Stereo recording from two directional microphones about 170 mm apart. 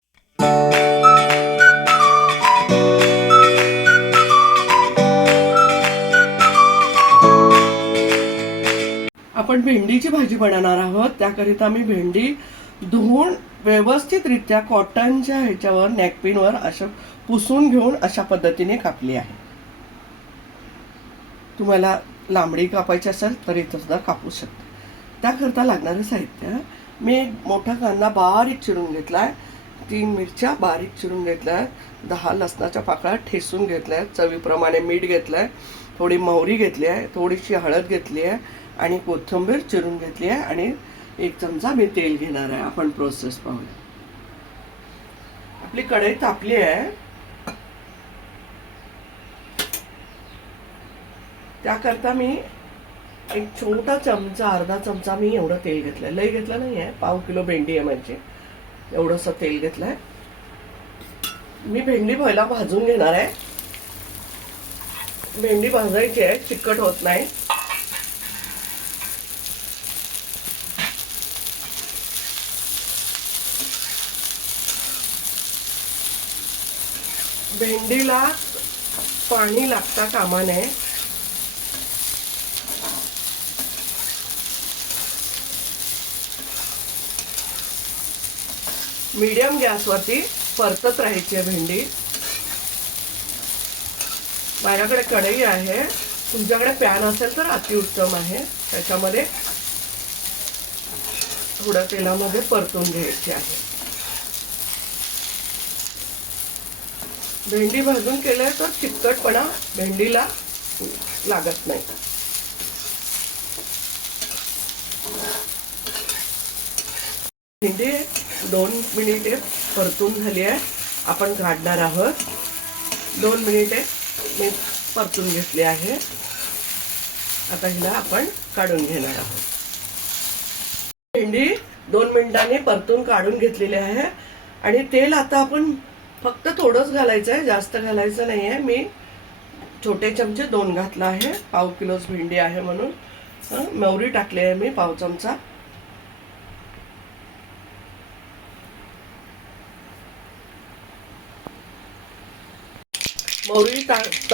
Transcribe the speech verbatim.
आपण भेंडीची भाजी बनवणार आहोत. त्याकरिता मी भेंडी धुवून व्यवस्थितरित्या कॉटनच्या ह्याच्यावर नॅपकिनवर अशा पुसून घेऊन अशा पद्धतीने कापली आहे. तुम्हाला लांबडी कापायची असेल तर इथं सुद्धा कापू शकता. त्याकरता लागणारे साहित्य, मी एक मोठा कांदा बारीक चिरून घेतलाय, तीन मिरच्या बारीक चिरून घेतल्या, दहा लसणाच्या पाकळ्या ठेसून घेतल्या, चवीप्रमाणे मीठ घेतलंय, थोडी मोहरी घेतली आहे, थोडीशी हळद घेतली आहे आणि कोथिंबीर चिरून घेतली आहे आणि एक चमचा मी तेल घेणार आहे. आपण प्रोसेस पाहूया. आपली कढई तापली आहे. त्याकरता मी एक छोटा चमचा अर्धा चमचा मी एवढं तेल घेतलंय. लई घेतलं नाही आहे, पाव किलो भेंडी आहे म्हणजे एवढंसं तेल घेतलंय. मी भेंडी पहिला भाजून घेणार आहे. भेंडी भाजायची आहे, चिकट होत नाही. भेंडीला पाणी लागता कामा नये. मीडियम गॅसवरती परतत राहायची आहे भेंडी. माझ्याकडे कढई आहे, तुमच्याकडे पॅन असेल तर अतिउत्तम आहे. त्याच्यामध्ये थोड्या तेलामध्ये परतून घ्यायची आहे. भेंडी भाजून केले तर चिकटपणा भेंडीला लागत नाही. भेंडी दोन मिनिटे परतून झाली आहे. आपण काढणार आहोत. दोन मिनिटे मी परतून घेतली आहे. आता हिला आपण काढून घेणार आहोत. भेंडी दोन मिनिटांनी परतून काढून घेतलेली आहे आणि तेल आता आपण फक्त थोडंच घालायचं आहे, जास्त घालायचं नाही आहे. मी छोटे चमचे दोन घातला आहे, पाव किलोच भेंडी आहे म्हणून. मोहरी टाकली आहे मी पाव चमचा. मोहरी टाक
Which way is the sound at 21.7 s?
25° right (ahead or behind).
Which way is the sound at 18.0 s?
30° right (ahead or behind).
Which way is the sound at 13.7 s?
30° right (ahead or behind).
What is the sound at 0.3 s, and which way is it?
Music, centre (ahead or behind).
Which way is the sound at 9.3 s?
35° right (ahead or behind).